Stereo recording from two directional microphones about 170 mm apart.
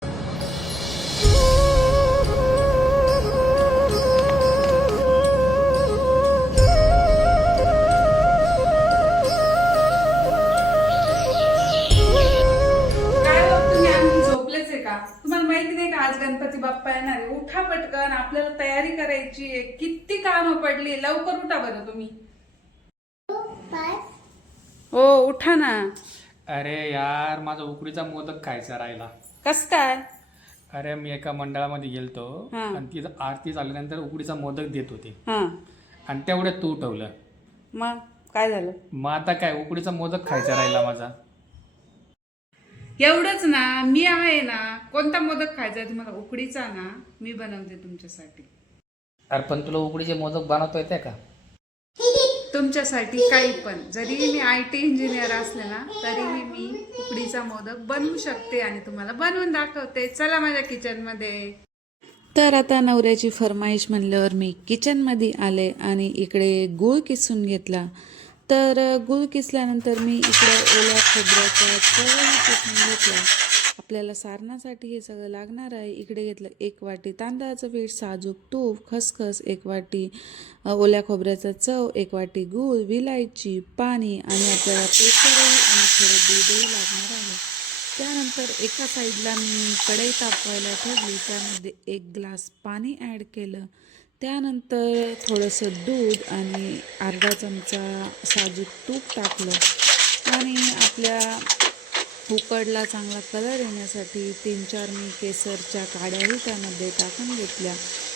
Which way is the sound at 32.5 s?
10° left (ahead or behind).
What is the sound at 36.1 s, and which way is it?
Speech, 10° right (ahead or behind).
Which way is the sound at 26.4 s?
5° right (ahead or behind).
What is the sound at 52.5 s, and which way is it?
A woman's voice, 5° left (ahead or behind).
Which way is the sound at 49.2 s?
15° left (ahead or behind).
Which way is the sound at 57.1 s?
10° left (ahead or behind).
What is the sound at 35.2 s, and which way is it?
Speech, 10° left (ahead or behind).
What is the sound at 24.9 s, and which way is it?
Speech, 10° left (ahead or behind).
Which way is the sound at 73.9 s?
40° right (ahead or behind).